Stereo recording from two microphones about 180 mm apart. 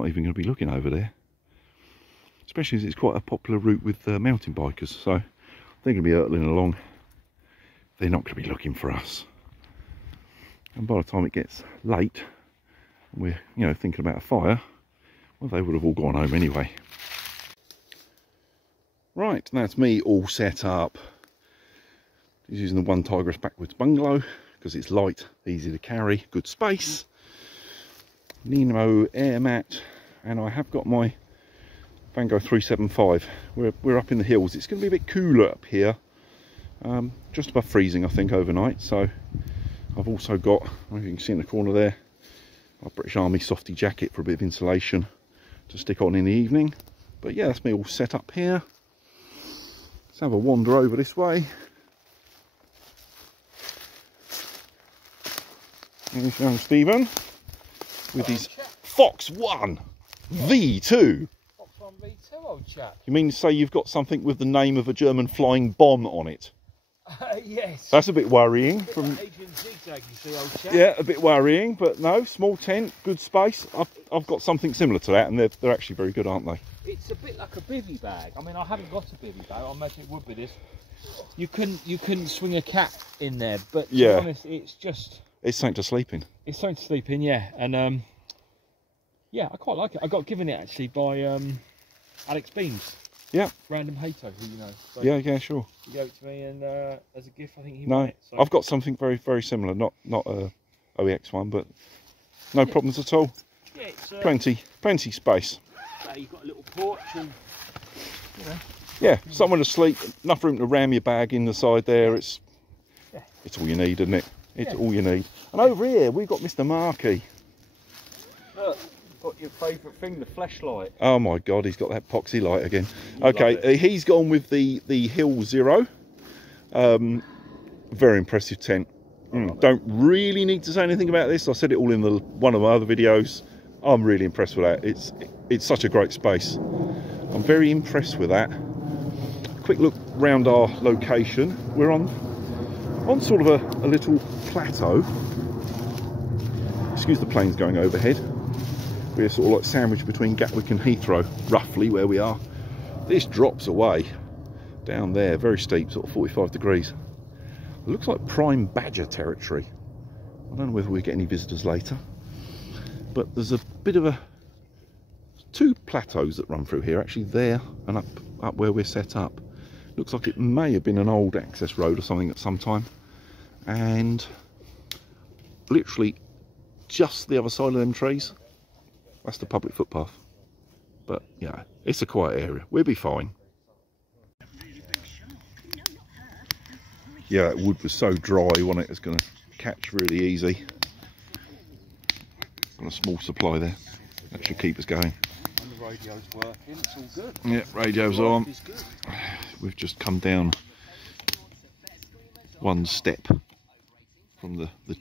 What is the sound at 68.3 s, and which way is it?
Speech, 20° left (ahead or behind).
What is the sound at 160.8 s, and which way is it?
Speech, centre (ahead or behind).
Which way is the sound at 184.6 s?
Centre (ahead or behind).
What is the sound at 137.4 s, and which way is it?
Speech, centre (ahead or behind).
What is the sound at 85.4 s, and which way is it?
Speech, centre (ahead or behind).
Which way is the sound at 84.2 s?
35° right (ahead or behind).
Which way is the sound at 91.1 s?
45° right (ahead or behind).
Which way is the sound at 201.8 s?
55° left (ahead or behind).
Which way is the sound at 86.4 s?
35° right (ahead or behind).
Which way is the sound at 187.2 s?
5° right (ahead or behind).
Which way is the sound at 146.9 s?
15° left (ahead or behind).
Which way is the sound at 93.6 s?
40° right (ahead or behind).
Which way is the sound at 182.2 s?
Centre (ahead or behind).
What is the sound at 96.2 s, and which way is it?
Speech, 55° right (ahead or behind).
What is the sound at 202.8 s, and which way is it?
Speech, centre (ahead or behind).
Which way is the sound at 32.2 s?
5° right (ahead or behind).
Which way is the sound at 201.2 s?
35° left (ahead or behind).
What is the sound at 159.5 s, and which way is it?
Speech, 15° right (ahead or behind).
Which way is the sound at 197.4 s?
5° right (ahead or behind).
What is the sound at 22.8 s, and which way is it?
Speech, centre (ahead or behind).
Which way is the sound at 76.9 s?
20° right (ahead or behind).